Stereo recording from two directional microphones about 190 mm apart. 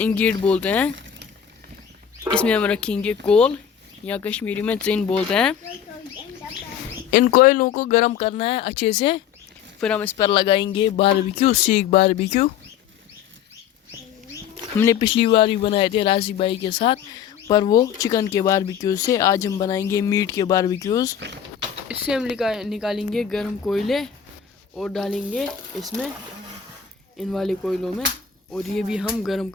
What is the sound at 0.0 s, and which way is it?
Speech, 5° left (ahead or behind).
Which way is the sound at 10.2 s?
25° left (ahead or behind).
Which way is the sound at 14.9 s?
25° left (ahead or behind).